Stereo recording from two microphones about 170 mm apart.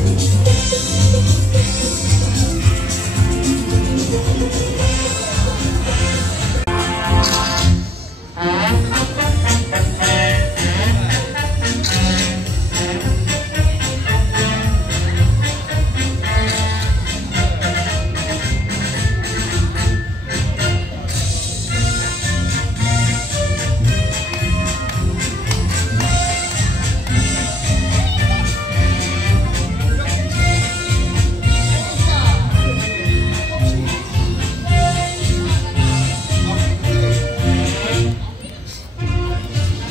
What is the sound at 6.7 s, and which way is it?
Music, 15° right (ahead or behind).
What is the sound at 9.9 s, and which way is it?
Music, 60° right (ahead or behind).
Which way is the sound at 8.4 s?
30° right (ahead or behind).